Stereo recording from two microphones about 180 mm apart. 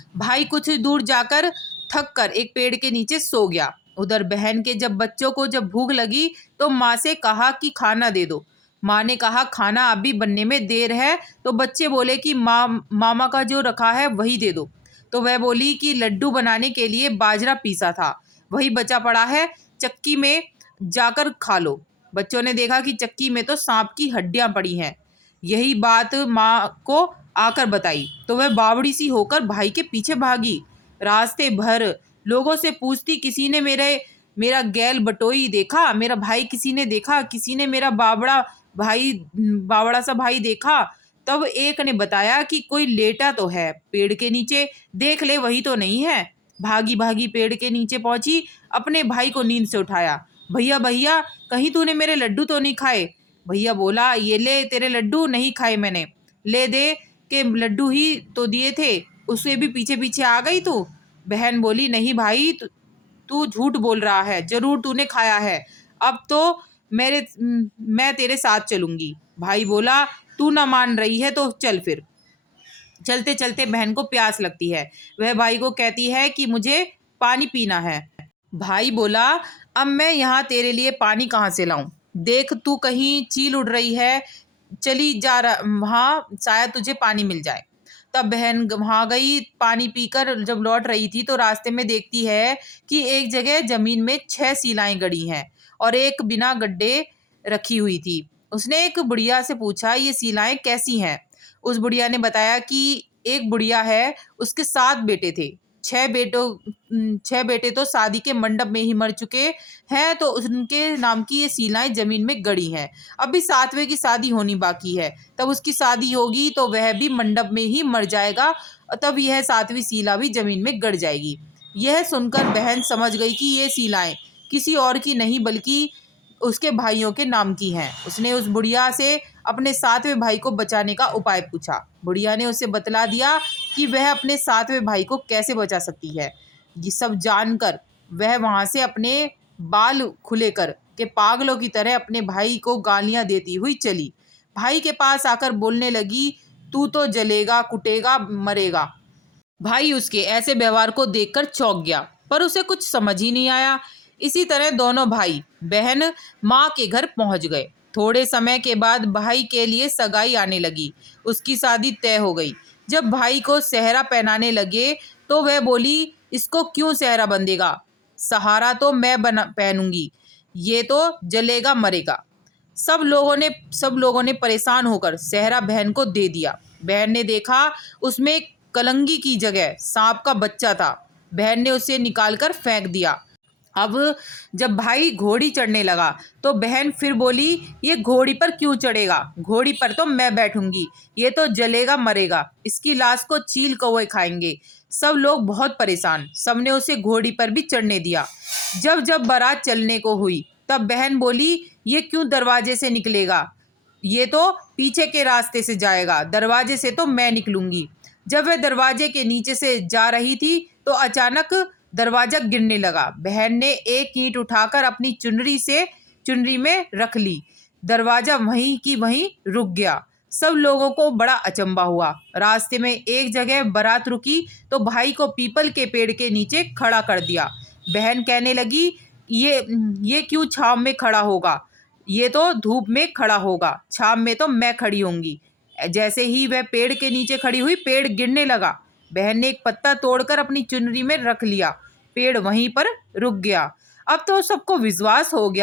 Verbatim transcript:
भाई कुछ दूर जाकर थक कर एक पेड़ के नीचे सो गया। उधर बहन के जब बच्चों को जब भूख लगी तो माँ से कहा कि खाना दे दो। माँ ने कहा खाना अभी बनने में देर है। तो बच्चे बोले कि माँ मामा का जो रखा है वही दे दो। तो वह बोली कि लड्डू बनाने के लिए बाजरा पीसा था, वही बचा पड़ा है, चक्की में जाकर खा लो। बच्चों ने देखा कि चक्की में तो सांप की हड्डियाँ पड़ी हैं। यही बात माँ को आकर बताई तो वह बावड़ी सी होकर भाई के पीछे भागी। रास्ते भर लोगों से पूछती, किसी ने मेरे मेरा गैल बटोई देखा, मेरा भाई किसी ने देखा, किसी ने मेरा बावड़ा भाई बावड़ा सा भाई देखा। तब एक ने बताया कि कोई लेटा तो है पेड़ के नीचे, देख ले वही तो नहीं है। भागी भागी पेड़ के नीचे पहुंची, अपने भाई को नींद से उठाया। भैया भैया कहीं तूने मेरे लड्डू तो नहीं खाए? भैया बोला, ये ले तेरे लड्डू, नहीं खाए मैंने, ले दे के लड्डू ही तो दिए थे, उससे भी पीछे पीछे आ गई तू। बहन बोली, नहीं भाई तू झूठ बोल रहा है, जरूर तूने खाया है, अब तो मेरे मैं तेरे साथ चलूंगी। भाई बोला, तू ना मान रही है तो चल फिर। चलते चलते बहन को प्यास लगती है, वह भाई को कहती है कि मुझे पानी पीना है। भाई बोला, अब मैं यहाँ तेरे लिए पानी कहाँ से लाऊं? देख तू कहीं चील उड़ रही है, चली जा रहा वहाँ, शायद तुझे पानी मिल जाए। तब बहन वहाँ गई, पानी पीकर जब लौट रही थी तो रास्ते में देखती है कि एक जगह जमीन में छह शिलाएं गड़ी हैं और एक बिना गड्ढे रखी हुई थी। उसने एक बुढ़िया से पूछा, ये शिलाएं कैसी हैं? उस बुढ़िया ने बताया कि एक बुढ़िया है, उसके सात बेटे थे, छह बेटों छह बेटे तो शादी के मंडप में ही मर चुके हैं, तो उनके नाम की ये शिलाएं जमीन में गड़ी हैं। अभी सातवें की शादी होनी बाकी है, तब उसकी शादी होगी तो वह भी मंडप में ही मर जाएगा, तब यह सातवीं शिला भी जमीन में गड़ जाएगी। यह सुनकर बहन समझ गई कि ये शिलाएं किसी और की नहीं बल्कि उसके भाइयों के नाम की हैं। उसने उस बुढ़िया से अपने सातवें भाई को बचाने का उपाय पूछा। बुढ़िया ने उसे बतला दिया कि वह अपने सातवें भाई को कैसे बचा सकती है। ये सब जानकर वह वहाँ से अपने बाल खुले कर के पागलों की तरह अपने भाई को गालियाँ देती हुई चली। भाई के पास आकर बोलने लगी, तू तो जलेगा, कुटेगा, मरेगा। भाई उसके ऐसे व्यवहार को देखकर चौंक गया, पर उसे कुछ समझ ही नहीं आया। इसी तरह दोनों भाई बहन माँ के घर पहुँच गए। थोड़े समय के बाद भाई के लिए सगाई आने लगी, उसकी शादी तय हो गई। जब भाई को सेहरा पहनाने लगे तो वह बोली, इसको क्यों सेहरा बंधेगा, सहारा तो मैं बना पहनूंगी, ये तो जलेगा मरेगा। सब लोगों ने सब लोगों ने परेशान होकर सेहरा बहन को दे दिया। बहन ने देखा उसमें कलंगी की जगह सांप का बच्चा था। बहन ने उसे निकालकर फेंक दिया। अब जब भाई घोड़ी चढ़ने लगा तो बहन फिर बोली, ये घोड़ी पर क्यों चढ़ेगा, घोड़ी पर तो मैं बैठूंगी, ये तो जलेगा मरेगा, इसकी लाश को चील कौवे खाएंगे। सब लोग बहुत परेशान, सबने उसे घोड़ी पर भी चढ़ने दिया। जब जब बारात चलने को हुई तब बहन बोली, ये क्यों दरवाजे से निकलेगा, ये तो पीछे के रास्ते से जाएगा, दरवाजे से तो मैं निकलूंगी। जब वह दरवाजे के नीचे से जा रही थी तो अचानक दरवाजा गिरने लगा। बहन ने एक ईंट उठाकर अपनी चुनरी से चुनरी में रख ली। दरवाजा वहीं की वहीं रुक गया। सब लोगों को बड़ा अचंभा हुआ। रास्ते में एक जगह बारात रुकी तो भाई को पीपल के पेड़ के नीचे खड़ा कर दिया। बहन कहने लगी, ये ये क्यों छांव में खड़ा होगा, ये तो धूप में खड़ा होगा, छांव में तो मैं खड़ी होंगी। जैसे ही वह पेड़ के नीचे खड़ी हुई, पेड़ गिरने लगा। बहन ने एक पत्ता तोड़कर अपनी चुनरी में रख लिया, पेड़ वहीं पर रुक गया। अब तो सबको विश्वास हो गया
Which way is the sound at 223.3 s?
15° left (ahead or behind).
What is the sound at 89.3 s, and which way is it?
A woman's voice, 20° left (ahead or behind).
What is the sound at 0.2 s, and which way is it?
Speech, 20° left (ahead or behind).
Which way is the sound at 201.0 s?
15° left (ahead or behind).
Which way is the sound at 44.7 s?
15° left (ahead or behind).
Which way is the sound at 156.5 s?
20° left (ahead or behind).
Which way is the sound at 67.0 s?
15° left (ahead or behind).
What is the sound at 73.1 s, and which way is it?
A woman's voice, 15° left (ahead or behind).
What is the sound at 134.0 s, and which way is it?
Speech, 20° left (ahead or behind).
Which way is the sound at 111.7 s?
20° left (ahead or behind).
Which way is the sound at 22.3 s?
15° left (ahead or behind).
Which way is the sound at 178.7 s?
20° left (ahead or behind).